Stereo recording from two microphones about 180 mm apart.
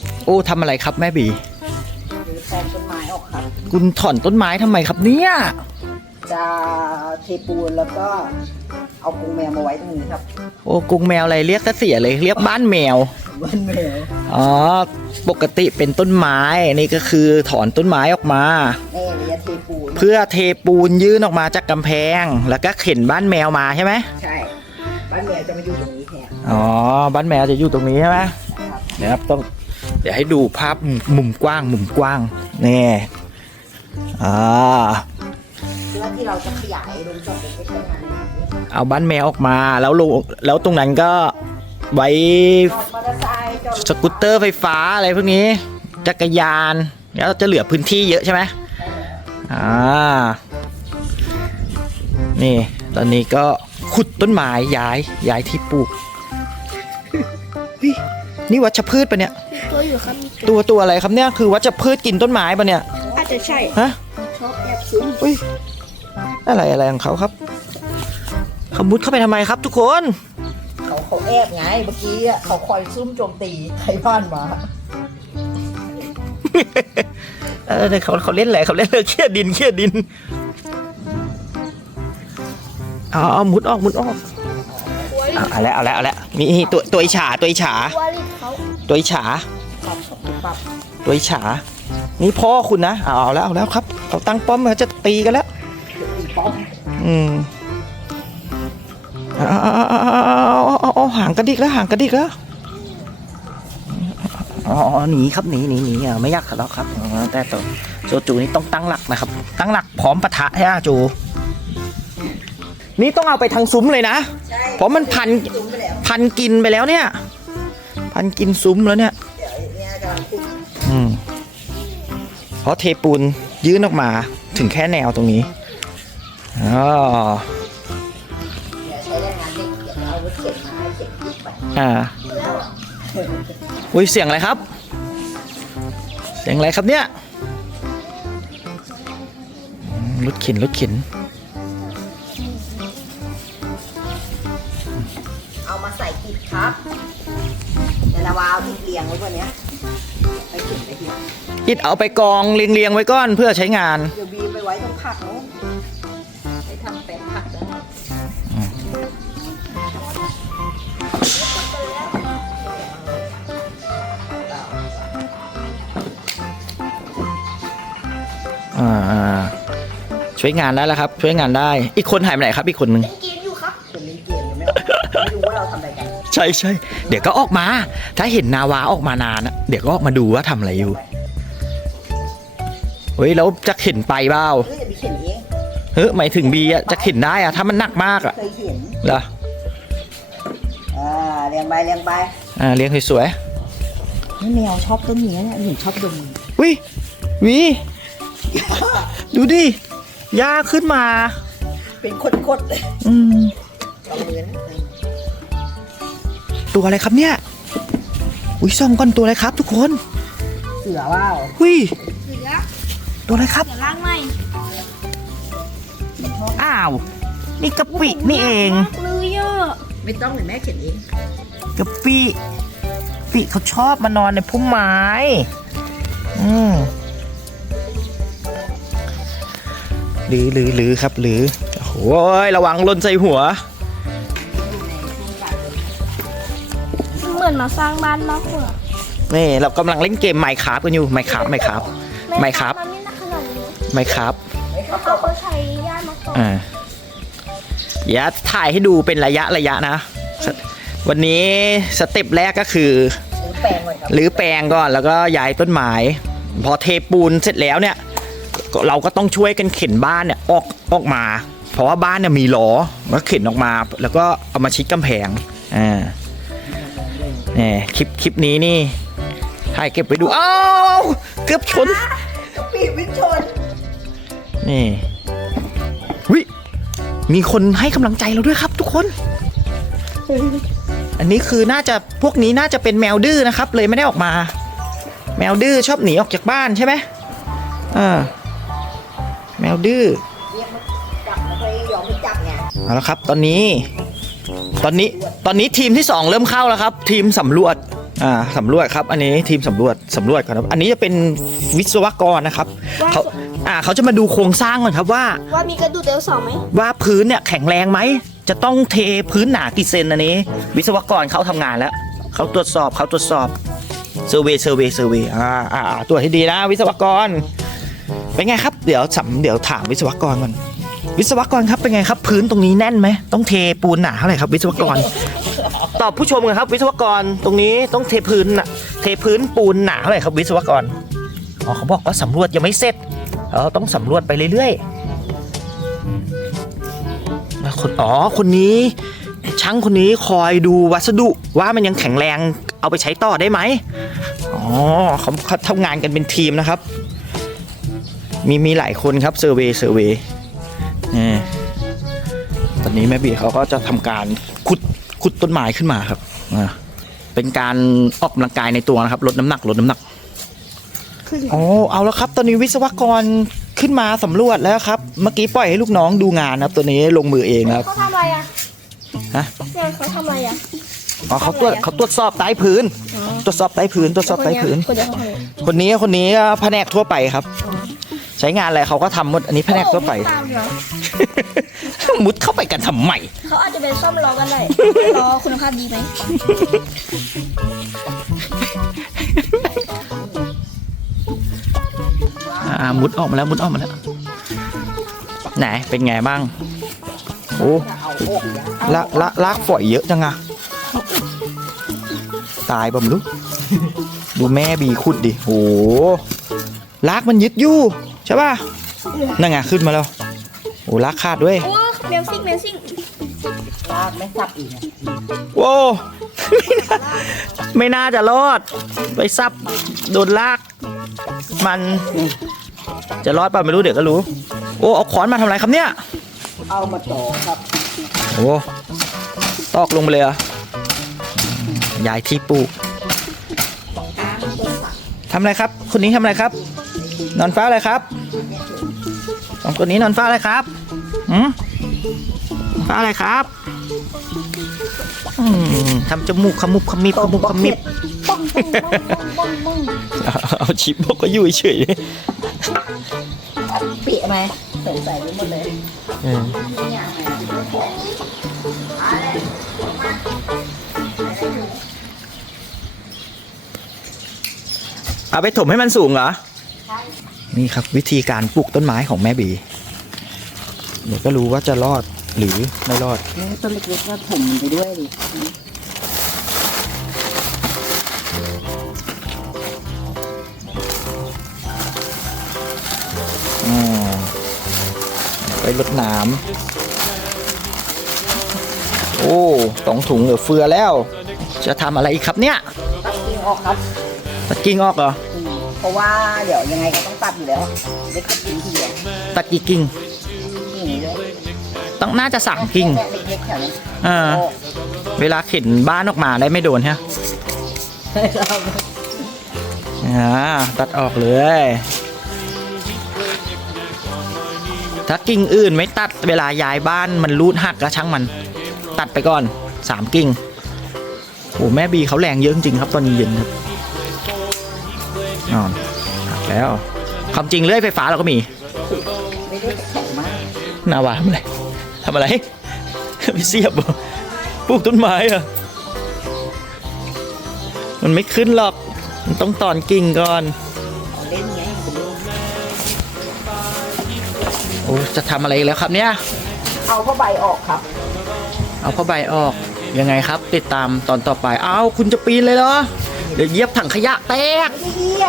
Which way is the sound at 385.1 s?
65° left (ahead or behind).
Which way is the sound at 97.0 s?
Centre (ahead or behind).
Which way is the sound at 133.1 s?
20° left (ahead or behind).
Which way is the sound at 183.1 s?
Centre (ahead or behind).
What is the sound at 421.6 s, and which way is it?
Speech, 5° right (ahead or behind).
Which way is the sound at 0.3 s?
Centre (ahead or behind).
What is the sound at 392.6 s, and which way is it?
Speech, centre (ahead or behind).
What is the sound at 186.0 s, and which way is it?
Speech, 5° left (ahead or behind).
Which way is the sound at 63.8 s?
5° right (ahead or behind).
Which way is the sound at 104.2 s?
5° right (ahead or behind).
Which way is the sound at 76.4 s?
Centre (ahead or behind).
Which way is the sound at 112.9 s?
10° left (ahead or behind).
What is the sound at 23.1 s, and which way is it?
Speech, centre (ahead or behind).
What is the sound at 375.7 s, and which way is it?
Speech, centre (ahead or behind).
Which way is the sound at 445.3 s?
Centre (ahead or behind).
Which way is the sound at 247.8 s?
Centre (ahead or behind).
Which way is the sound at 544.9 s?
Centre (ahead or behind).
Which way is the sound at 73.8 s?
20° right (ahead or behind).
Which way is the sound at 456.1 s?
Centre (ahead or behind).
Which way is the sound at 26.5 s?
Centre (ahead or behind).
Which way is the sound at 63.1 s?
55° left (ahead or behind).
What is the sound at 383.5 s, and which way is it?
Speech, 65° left (ahead or behind).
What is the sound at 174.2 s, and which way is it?
Music, centre (ahead or behind).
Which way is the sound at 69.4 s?
5° right (ahead or behind).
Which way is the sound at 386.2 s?
Centre (ahead or behind).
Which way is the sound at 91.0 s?
Centre (ahead or behind).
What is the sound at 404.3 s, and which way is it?
Speech, centre (ahead or behind).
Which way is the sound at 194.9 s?
45° left (ahead or behind).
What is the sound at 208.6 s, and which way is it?
Speech, centre (ahead or behind).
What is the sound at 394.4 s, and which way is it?
Music, centre (ahead or behind).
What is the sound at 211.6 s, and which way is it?
Speech, centre (ahead or behind).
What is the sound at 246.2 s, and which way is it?
Speech, centre (ahead or behind).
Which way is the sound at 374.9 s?
65° left (ahead or behind).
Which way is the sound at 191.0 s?
15° left (ahead or behind).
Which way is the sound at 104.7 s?
10° right (ahead or behind).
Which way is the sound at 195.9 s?
75° left (ahead or behind).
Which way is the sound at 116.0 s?
5° right (ahead or behind).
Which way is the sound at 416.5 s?
5° right (ahead or behind).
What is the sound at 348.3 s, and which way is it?
Speech, centre (ahead or behind).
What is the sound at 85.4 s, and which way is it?
Speech, 15° left (ahead or behind).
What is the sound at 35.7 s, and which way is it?
Music, 15° left (ahead or behind).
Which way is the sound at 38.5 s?
5° right (ahead or behind).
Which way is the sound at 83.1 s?
Centre (ahead or behind).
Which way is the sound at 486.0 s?
5° right (ahead or behind).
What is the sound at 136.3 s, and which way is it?
Speech, centre (ahead or behind).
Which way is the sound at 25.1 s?
65° right (ahead or behind).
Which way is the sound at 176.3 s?
5° left (ahead or behind).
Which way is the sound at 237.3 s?
5° left (ahead or behind).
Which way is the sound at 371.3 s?
10° right (ahead or behind).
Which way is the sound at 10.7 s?
5° left (ahead or behind).